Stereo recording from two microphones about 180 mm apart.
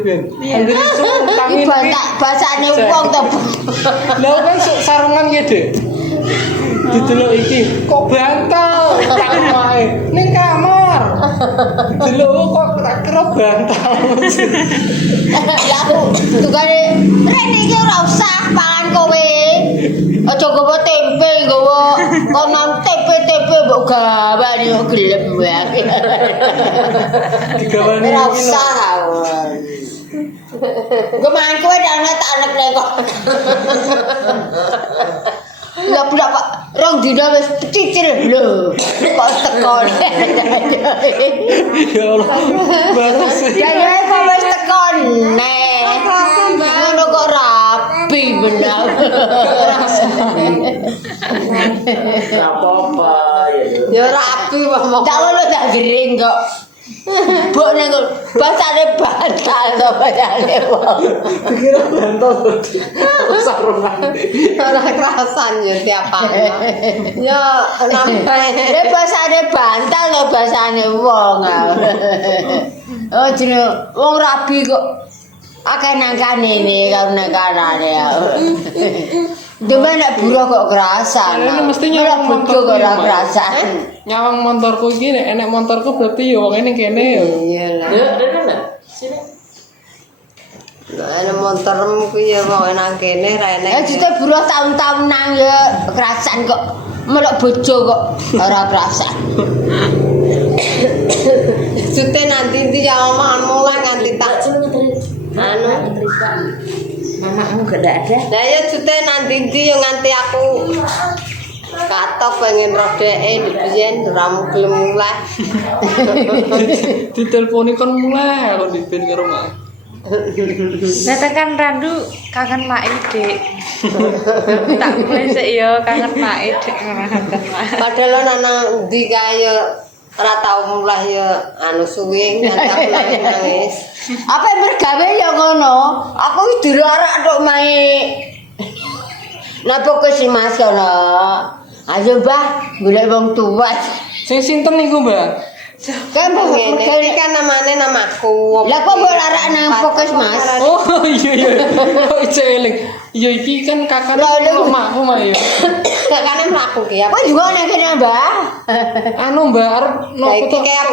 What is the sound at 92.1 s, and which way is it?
A woman's voice, 30° right (ahead or behind).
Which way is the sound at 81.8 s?
35° left (ahead or behind).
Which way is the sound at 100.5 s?
30° right (ahead or behind).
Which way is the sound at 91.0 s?
25° right (ahead or behind).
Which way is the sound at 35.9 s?
20° left (ahead or behind).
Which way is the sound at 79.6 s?
20° left (ahead or behind).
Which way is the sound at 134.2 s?
20° left (ahead or behind).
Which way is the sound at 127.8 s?
30° right (ahead or behind).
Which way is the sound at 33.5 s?
25° right (ahead or behind).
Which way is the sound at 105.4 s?
30° right (ahead or behind).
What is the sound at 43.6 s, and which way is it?
A woman's voice, 20° left (ahead or behind).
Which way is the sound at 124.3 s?
25° right (ahead or behind).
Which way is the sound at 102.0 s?
30° right (ahead or behind).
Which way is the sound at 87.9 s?
65° right (ahead or behind).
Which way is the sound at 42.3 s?
25° right (ahead or behind).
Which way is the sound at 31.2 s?
20° left (ahead or behind).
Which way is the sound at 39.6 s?
20° left (ahead or behind).